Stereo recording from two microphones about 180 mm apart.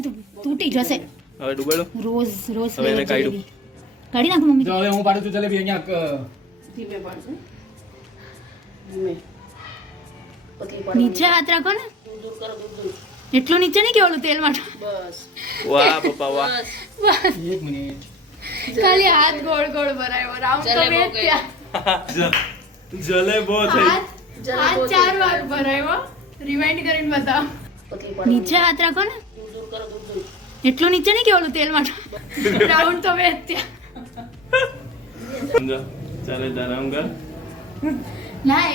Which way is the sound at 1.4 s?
Centre (ahead or behind).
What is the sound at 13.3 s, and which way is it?
Speech, 35° right (ahead or behind).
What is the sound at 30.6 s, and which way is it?
A woman's voice, 35° right (ahead or behind).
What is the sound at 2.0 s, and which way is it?
A woman's voice, 45° right (ahead or behind).